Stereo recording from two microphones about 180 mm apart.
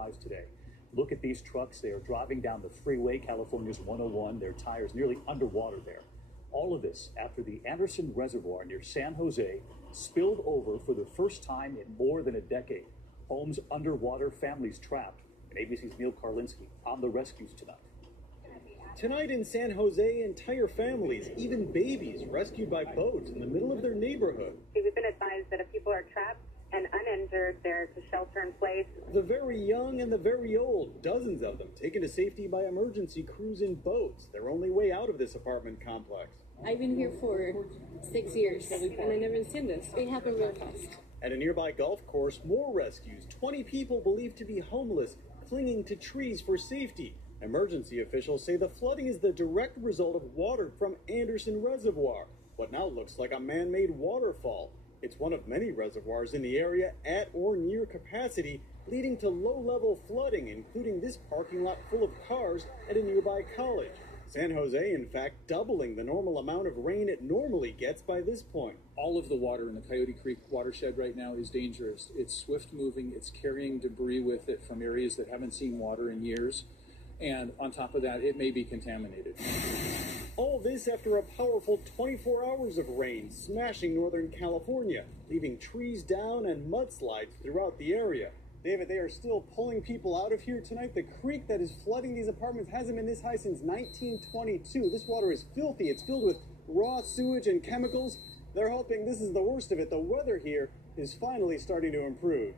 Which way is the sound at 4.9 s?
60° left (ahead or behind).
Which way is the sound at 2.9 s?
55° left (ahead or behind).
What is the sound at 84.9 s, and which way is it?
Speech, 90° left.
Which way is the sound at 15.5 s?
65° left (ahead or behind).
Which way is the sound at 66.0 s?
50° left (ahead or behind).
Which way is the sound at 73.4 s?
80° left.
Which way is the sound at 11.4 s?
55° left (ahead or behind).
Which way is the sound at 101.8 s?
70° left (ahead or behind).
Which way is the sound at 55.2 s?
75° left (ahead or behind).